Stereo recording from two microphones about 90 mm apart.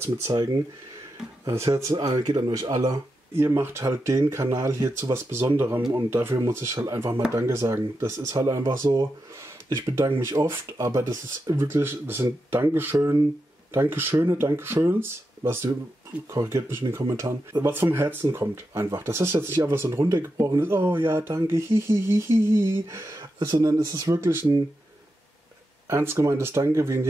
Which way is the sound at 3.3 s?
30° right (ahead or behind).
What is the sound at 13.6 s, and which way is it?
Speech, 25° right (ahead or behind).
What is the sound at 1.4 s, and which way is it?
Speech, 35° right (ahead or behind).